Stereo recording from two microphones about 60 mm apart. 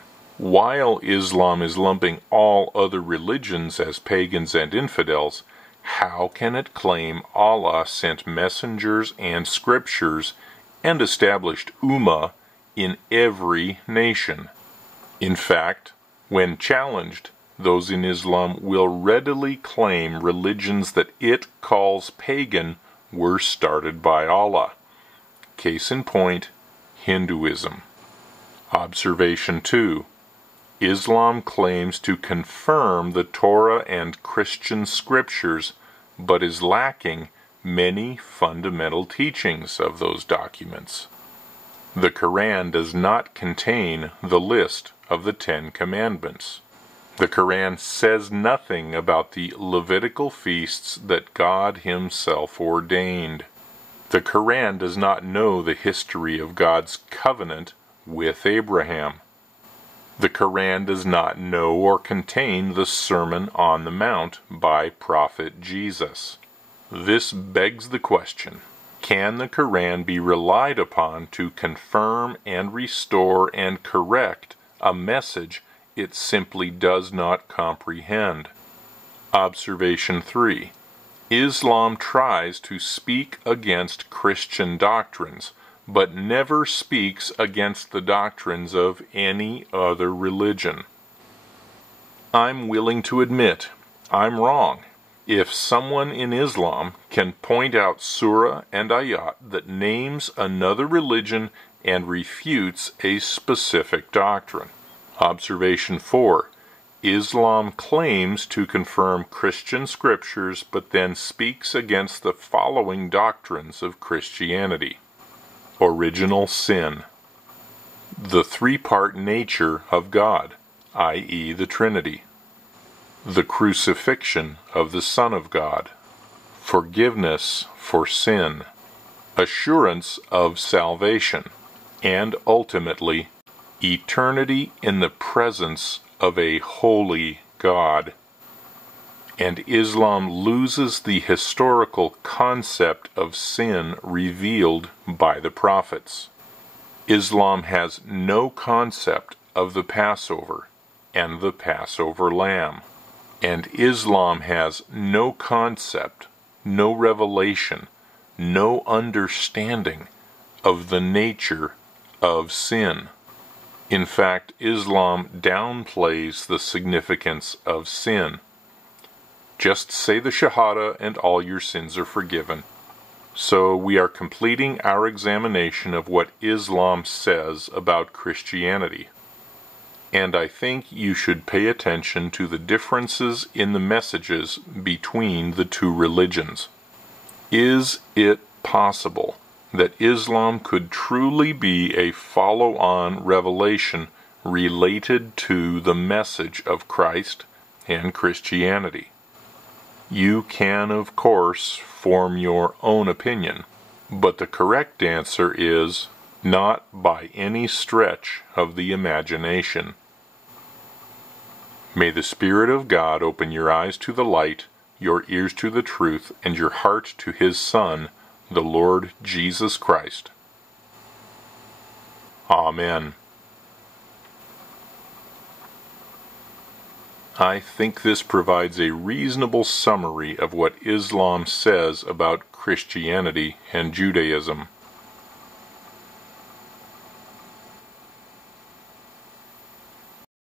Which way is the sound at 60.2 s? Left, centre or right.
Centre.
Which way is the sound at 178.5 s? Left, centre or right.
Centre.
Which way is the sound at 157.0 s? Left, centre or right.
Centre.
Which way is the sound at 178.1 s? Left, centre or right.
Right.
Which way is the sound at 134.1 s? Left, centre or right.
Centre.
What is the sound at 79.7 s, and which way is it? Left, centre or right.
Speech, centre.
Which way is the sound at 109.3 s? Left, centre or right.
Centre.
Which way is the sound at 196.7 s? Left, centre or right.
Centre.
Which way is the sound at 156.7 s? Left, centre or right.
Right.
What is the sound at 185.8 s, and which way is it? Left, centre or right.
Speech, centre.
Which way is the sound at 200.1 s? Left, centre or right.
Centre.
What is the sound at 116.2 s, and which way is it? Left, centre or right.
Speech, centre.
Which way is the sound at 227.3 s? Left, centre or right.
Centre.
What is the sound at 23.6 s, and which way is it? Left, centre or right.
Speech, centre.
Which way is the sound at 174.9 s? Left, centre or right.
Centre.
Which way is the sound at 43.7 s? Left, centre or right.
Centre.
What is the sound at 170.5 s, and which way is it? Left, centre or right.
Speech, centre.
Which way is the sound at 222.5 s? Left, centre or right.
Centre.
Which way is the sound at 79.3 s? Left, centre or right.
Centre.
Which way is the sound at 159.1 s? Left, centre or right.
Centre.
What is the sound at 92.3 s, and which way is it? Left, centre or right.
Speech, centre.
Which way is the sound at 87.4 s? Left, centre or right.
Centre.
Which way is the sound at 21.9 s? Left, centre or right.
Centre.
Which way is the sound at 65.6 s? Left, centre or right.
Centre.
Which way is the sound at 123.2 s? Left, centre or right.
Centre.